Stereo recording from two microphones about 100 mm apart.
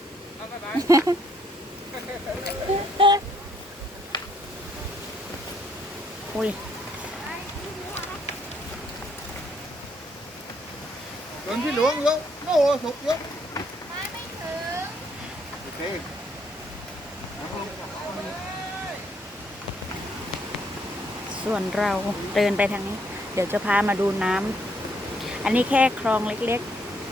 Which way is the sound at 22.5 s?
15° right (ahead or behind).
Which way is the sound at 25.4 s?
15° right (ahead or behind).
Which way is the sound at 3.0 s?
65° right (ahead or behind).